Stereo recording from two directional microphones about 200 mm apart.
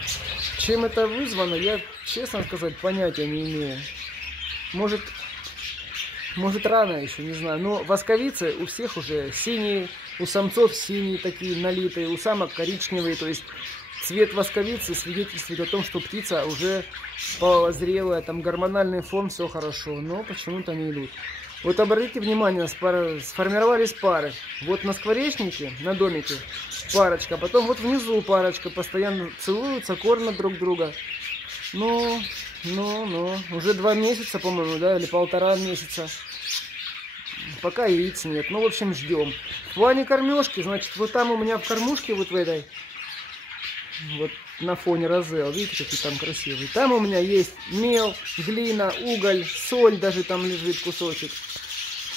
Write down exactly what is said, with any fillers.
Чем это вызвано, я, честно сказать, понятия не имею. Может, может рано еще, не знаю. Но восковицы у всех уже синие, у самцов синие такие налитые, у самок коричневые. То есть цвет восковицы свидетельствует о том, что птица уже полозрелая, там гормональный фон, все хорошо, но почему-то не идут. Вот обратите внимание, сформировались пары. Вот на скворечнике, на домике парочка, потом вот внизу парочка, постоянно целуются, кормят друг друга. Ну, ну, ну, уже два месяца, по-моему, да, или полтора месяца. Пока яиц нет, ну, в общем, ждем. В плане кормежки, значит, вот там у меня в кормушке, вот в этой, вот на фоне розео, видите, какие там красивые. Там у меня есть мел, глина, уголь, соль, даже там лежит кусочек.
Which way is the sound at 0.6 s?
5° right (ahead or behind).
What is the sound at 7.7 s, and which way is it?
Speech, 5° right (ahead or behind).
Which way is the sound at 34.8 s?
25° right (ahead or behind).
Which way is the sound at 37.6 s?
10° right (ahead or behind).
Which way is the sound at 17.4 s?
5° right (ahead or behind).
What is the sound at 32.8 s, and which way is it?
Speech, 20° right (ahead or behind).